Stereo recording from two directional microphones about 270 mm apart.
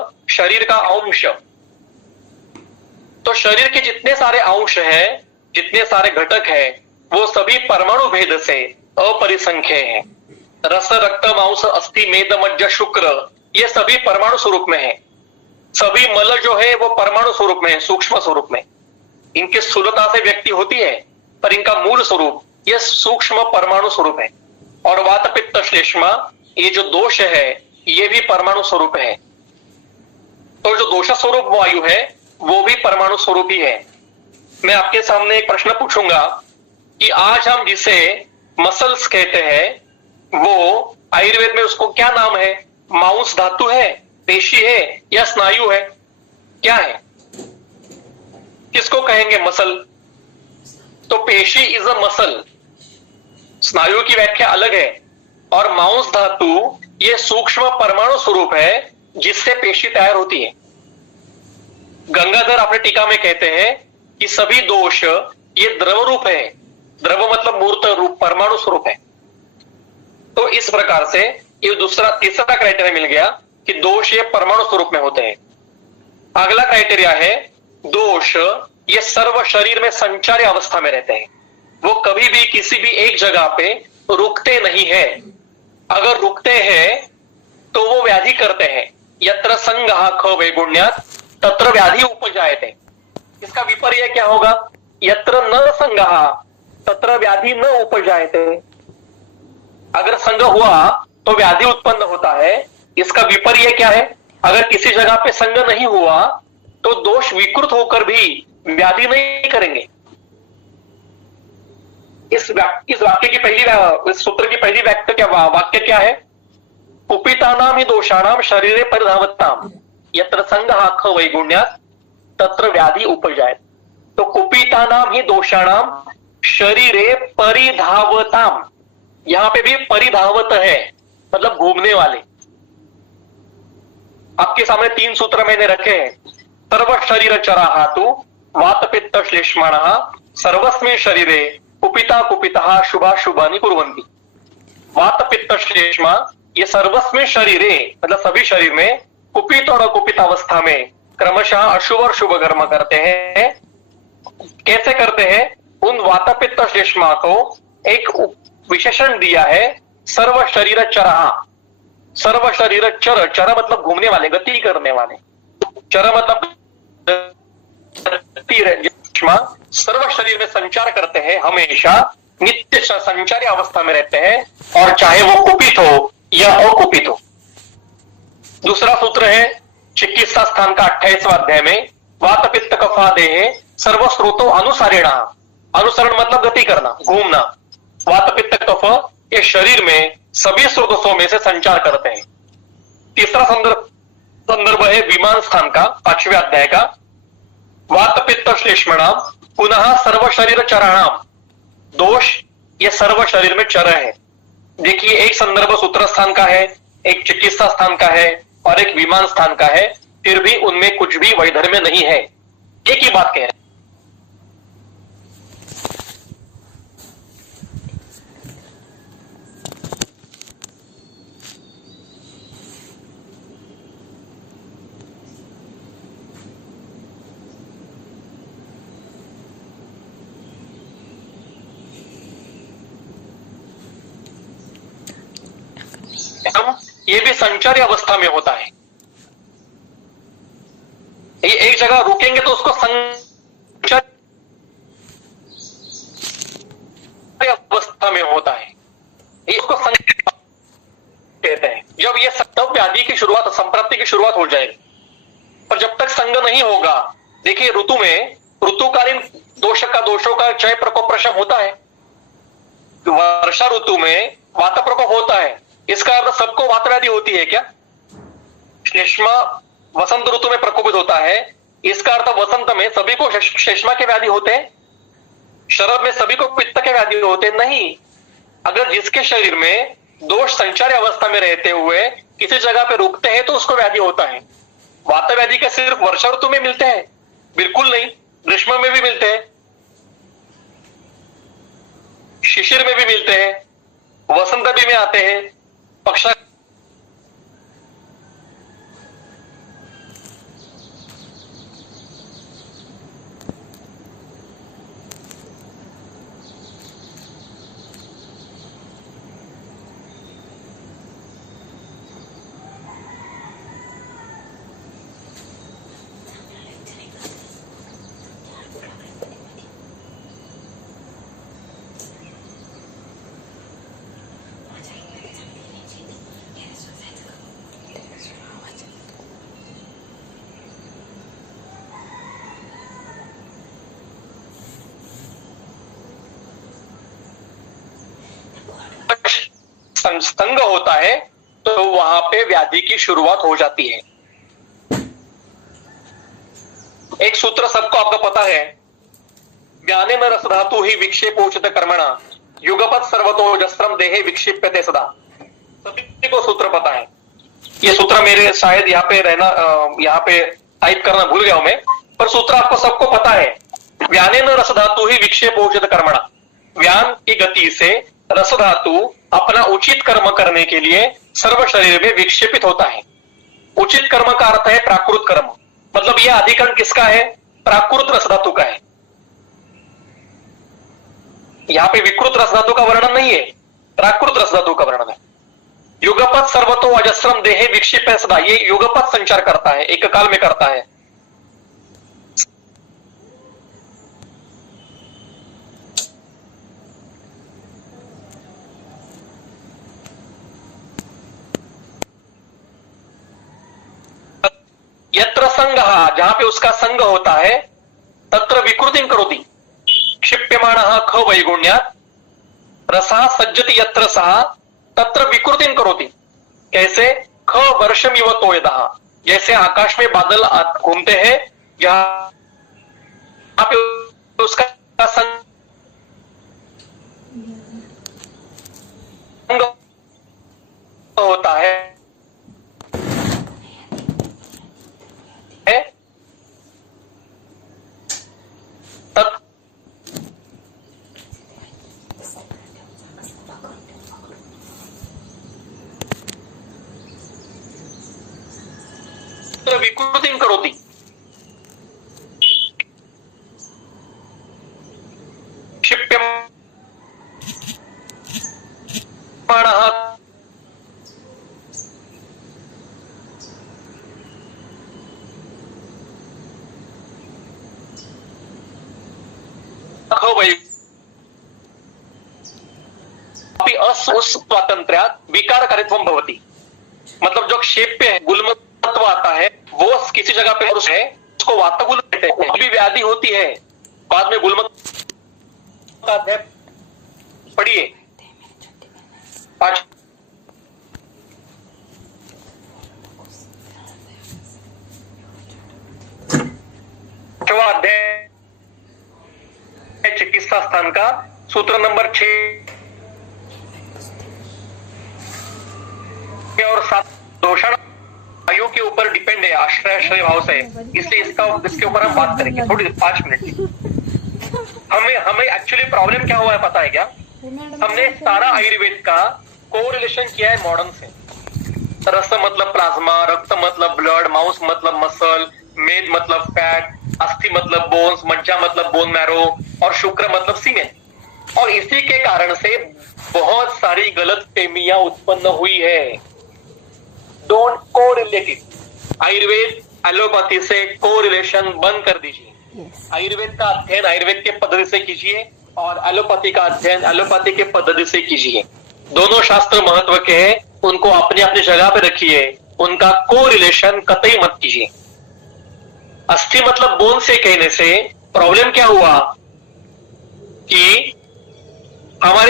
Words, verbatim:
शरीर का अंश। तो शरीर के जितने सारे अंश हैं, जितने सारे घटक हैं, वो सभी परमाणु भेद से अपरिसंख्य हैं। रस, रक्त, मांस, अस्थि, मेद, मज्जा, शुक्र, ये सभी परमाणु स्वरूप में है। सभी मल जो है वो परमाणु स्वरूप में है, सूक्ष्म स्वरूप में। इनकी स्थूलता से व्यक्ति होती है, पर इनका मूल स्वरूप ये सूक्ष्म परमाणु स्वरूप है। और वात, पित्त, श्लेष्मा, ये जो दोष है ये भी परमाणु स्वरूप है। तो जो दोष स्वरूप वायु है वो भी परमाणु स्वरूप ही है। मैं आपके सामने एक प्रश्न पूछूंगा कि आज हम जिसे मसल्स कहते हैं वो आयुर्वेद में उसको क्या नाम है? मांस धातु है, पेशी है या स्नायु है? क्या है? किसको कहेंगे मसल? तो पेशी इज अ मसल, स्नायु की व्याख्या अलग है। और मांस धातु ये सूक्ष्म परमाणु स्वरूप है जिससे पेशी तैयार होती है। गंगाधर अपने टीका में कहते हैं कि सभी दोष ये द्रव रूप है। द्रव मतलब मूर्त रूप, परमाणु स्वरूप है। तो इस प्रकार से ये दूसरा तीसरा क्राइटेरिया मिल गया कि दोष ये परमाणु स्वरूप में होते हैं। अगला क्राइटेरिया है दोष ये सर्व शरीर में संचारी अवस्था में रहते हैं। वो कभी भी किसी भी एक जगह पे रुकते नहीं है। अगर रुकते हैं तो वो व्याधि करते हैं। यत्र संगः ख वैगुण्यात् तत्र व्याधि उपजायते। इसका विपर्य क्या होगा? यत्र न संगः तत्र व्याधि न उपजायते। अगर संग हुआ तो व्याधि उत्पन्न होता है। इसका विपर्य क्या है? अगर किसी जगह पे संग नहीं हुआ तो दोष विकृत होकर भी व्याधि नहीं करेंगे। इस वाक्य इस वाक्य की पहली इस सूत्र की पहली वाक्य क्या वाक्य क्या है? कुपितानाम ही दोषाणाम शरीरे परिधावताम यत्र संगः ख वैगुण्यात् तत्र व्याधि उपजायते। तो कुपितानाम ही दोषाणाम शरीरे परिधावताम, यहां पे भी परिधावत है मतलब घूमने वाले। आपके सामने तीन सूत्र मैंने रखे हैं। सर्व शरीर चरा हातु वात पित्त श्लेष्माणः सर्वस्मिन् शरीरे कुपिता कुपिता शुभा शुभानि कुर्वन्ति। वात पित्त श्लेष्मा ये सर्वस्मिन् शरीरे मतलब सभी शरीर में कुपित और अकुपित अवस्था में क्रमशः अशुभ और शुभ कर्म करते हैं। कैसे करते हैं? उन वात पित्त श्लेष्मा को एक विशेषण दिया है सर्व शरीर चरहा। सर्व शरीर चर, चर मतलब घूमने वाले, गति करने वाले। चर मतलब सर्व शरीर में संचार करते हैं, हमेशा नित्य संचारी अवस्था में रहते हैं, और चाहे वो कुपित हो या अकुपित हो। दूसरा सूत्र है चिकित्सा स्थान का अट्ठाईसवां अध्याय में वात पित्त कफा देहे सर्वस्रोतो अनुसारेणा। अनुसरण मतलब गति करना, घूमना। वात पित्त कफ ये शरीर में सभी स्रोतों में से संचार करते हैं। तीसरा संदर्भ संदर्भ है विमान स्थान का पांचवें अध्याय का वात पित्त श्लेष्मणाम पुनः सर्व शरीर चराणाम। दोष ये सर्व शरीर में चर है। देखिए एक संदर्भ सूत्र स्थान का है, एक चिकित्सा स्थान का है और एक विमान स्थान का है, फिर भी उनमें कुछ भी वैधर्म्य नहीं है। एक ही बात कह रहे हैं। ये भी संचारी अवस्था में होता है। ये एक जगह रुकेंगे तो उसको संचारी अवस्था में होता है, इसको संचारी कहते हैं। जब ये तब व्याधि की शुरुआत, संप्राप्ति की शुरुआत हो जाएगी। पर जब तक संग नहीं होगा, देखिए ऋतु में ऋतुकालीन दोष का दोषों का क्षय प्रकोप प्रशम होता है। वर्षा ऋतु में वात प्रकोप होता है। इसका अर्थ सबको वात व्याधि होती है क्या? श्लेष्मा वसंत ऋतु में प्रकोपित होता है, इसका अर्थ वसंत में सभी को श्लेष्मा के व्याधि होते हैं? शरद में सभी को पित्त के व्याधि होते हैं? नहीं। अगर जिसके शरीर में दोष संचारी अवस्था में रहते हुए किसी जगह पे रुकते हैं तो उसको व्याधि होता है। वात व्याधि के सिर्फ वर्षा ऋतु में मिलते हैं? बिल्कुल नहीं, ग्रीष्म में भी मिलते हैं, शिशिर में भी मिलते हैं, वसंत भी में आते हैं पक्षा संग होता है तो वहां पे व्याधि की शुरुआत हो जाती है। एक सूत्र सबको आपको पता है, ज्ञाने में रस धातु ही विक्षेपोचित कर्मणा युगपत सर्वतो जस्त्रम देहे विक्षेप्यते सदा। सभी को सूत्र पता है। ये सूत्र मेरे शायद यहाँ पे रहना यहाँ पे टाइप करना भूल गया हूं मैं, पर सूत्र आपको सबको पता है। व्याने में रस धातु ही विक्षेपोचित कर्मणा, व्यान की गति से रस धातु अपना उचित कर्म करने के लिए सर्व शरीर में विक्षेपित होता है। उचित कर्म का अर्थ है प्राकृत कर्म, मतलब यह अधिकरण किसका है? प्राकृत रस धातु का है। यहां पे विकृत रस धातु का वर्णन नहीं है, प्राकृत रस धातु का वर्णन है। युगपत सर्वतो अजस्रम देहे विक्षेप्य सदा, ये युगपत संचार करता है, एक काल में करता है। यत्र संगः, जहां पे उसका संग होता है, तत्र विकृतिं करोति। क्षिप्यमाणः ख वैगुण्यात् रसः सज्जति यत्र सः तत्र विकृतिं करोति। कैसे? ख वर्षमिव तोयदः, जैसे आकाश में बादल घूमते हैं, जहां पे उसका संग होता है, विकृतिं करोति। क्षिप्यमाणः अपि उस स्वातंत्र्यात् विकारकारित्वं भवति, मतलब जो क्षेप्य है, गुल्म तत्व आता है, वो किसी जगह पे है, उसको वातगुल कहते हैं। भी व्याधि होती है, बाद में गुल्म है, पढ़िए पांच अध्याय चिकित्सा स्थान का सूत्र नंबर छह और सात दोषण आयु के ऊपर डिपेंड है, आश्रय आश्रय भाव से, इसलिए इसका इसके ऊपर हम बात करेंगे थोड़ी पांच मिनट की। हमें हमें एक्चुअली प्रॉब्लम क्या हुआ है पता है क्या? हमने सारा आयुर्वेद का कोरिलेशन किया है मॉडर्न से। रस मतलब प्लाज्मा, रक्त मतलब ब्लड, माउस मतलब मसल, मेद मतलब फैट, अस्थि मतलब बोन्स, मज्जा मतलब बोन मैरो और शुक्र मतलब सीमेन। और इसी के कारण से बहुत सारी गलतफहमियां उत्पन्न हुई है। Don't correlate it. Ayurveda allopathy से कोरिलेशन बंद कर दीजिए। yes. आयुर्वेद का अध्ययन आयुर्वेद के पद्धति से कीजिए और एलोपैथी का अध्ययन एलोपैथी के पद्धति से कीजिए। दोनों शास्त्र महत्व के हैं, उनको अपनी अपनी जगह पे रखिए, उनका कोरिलेशन कतई मत कीजिए। अस्थि मतलब बोन से कहने से प्रॉब्लम क्या हुआ कि हमारे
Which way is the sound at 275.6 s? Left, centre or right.
Left.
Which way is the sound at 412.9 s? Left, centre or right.
Left.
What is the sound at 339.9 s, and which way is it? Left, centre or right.
A man's voice, left.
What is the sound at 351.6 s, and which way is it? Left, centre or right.
A man's voice, left.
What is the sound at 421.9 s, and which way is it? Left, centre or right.
Music, left.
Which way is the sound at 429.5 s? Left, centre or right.
Left.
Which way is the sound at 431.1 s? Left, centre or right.
Left.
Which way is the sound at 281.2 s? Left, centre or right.
Left.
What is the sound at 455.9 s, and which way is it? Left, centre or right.
Music, left.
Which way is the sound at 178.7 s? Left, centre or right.
Left.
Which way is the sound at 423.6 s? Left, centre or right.
Left.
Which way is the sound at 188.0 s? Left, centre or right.
Left.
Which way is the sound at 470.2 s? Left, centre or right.
Left.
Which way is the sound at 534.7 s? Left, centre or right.
Left.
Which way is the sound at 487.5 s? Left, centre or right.
Left.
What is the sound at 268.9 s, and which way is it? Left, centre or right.
A man's voice, left.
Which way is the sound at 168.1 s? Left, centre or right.
Left.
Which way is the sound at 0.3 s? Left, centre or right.
Left.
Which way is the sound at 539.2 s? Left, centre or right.
Left.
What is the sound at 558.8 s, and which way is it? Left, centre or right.
Speech, left.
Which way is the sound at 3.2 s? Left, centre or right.
Left.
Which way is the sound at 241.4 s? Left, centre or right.
Left.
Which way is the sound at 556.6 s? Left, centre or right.
Left.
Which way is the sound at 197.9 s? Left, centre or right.
Left.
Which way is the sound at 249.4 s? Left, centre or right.
Left.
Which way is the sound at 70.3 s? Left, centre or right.
Left.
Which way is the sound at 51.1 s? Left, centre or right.
Left.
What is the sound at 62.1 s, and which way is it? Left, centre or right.
A man's voice, left.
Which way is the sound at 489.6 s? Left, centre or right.
Left.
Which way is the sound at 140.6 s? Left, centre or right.
Left.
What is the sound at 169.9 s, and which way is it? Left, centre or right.
A man's voice, left.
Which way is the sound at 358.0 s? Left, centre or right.
Left.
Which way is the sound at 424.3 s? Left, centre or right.
Left.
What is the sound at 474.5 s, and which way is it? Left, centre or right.
Speech, left.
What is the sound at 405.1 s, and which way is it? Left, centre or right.
A man's voice, left.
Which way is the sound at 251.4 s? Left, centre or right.
Left.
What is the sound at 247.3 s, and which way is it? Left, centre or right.
Speech, left.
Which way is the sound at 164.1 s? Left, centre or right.
Left.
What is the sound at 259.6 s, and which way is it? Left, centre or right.
A man's voice, left.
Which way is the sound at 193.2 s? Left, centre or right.
Left.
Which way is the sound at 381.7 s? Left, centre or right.
Left.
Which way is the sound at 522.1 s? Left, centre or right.
Left.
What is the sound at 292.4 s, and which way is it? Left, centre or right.
Speech, left.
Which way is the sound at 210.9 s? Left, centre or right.
Left.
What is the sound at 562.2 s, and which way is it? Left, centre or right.
Speech, left.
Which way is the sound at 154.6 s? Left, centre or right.
Left.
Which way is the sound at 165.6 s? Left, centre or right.
Left.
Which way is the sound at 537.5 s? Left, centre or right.
Centre.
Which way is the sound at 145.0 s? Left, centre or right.
Left.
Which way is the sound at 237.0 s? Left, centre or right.
Left.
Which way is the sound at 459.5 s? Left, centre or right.
Left.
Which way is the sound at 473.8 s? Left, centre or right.
Left.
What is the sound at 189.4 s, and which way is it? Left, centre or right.
A woman's voice, left.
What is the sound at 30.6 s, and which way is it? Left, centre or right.
Speech, left.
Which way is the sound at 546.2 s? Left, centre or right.
Left.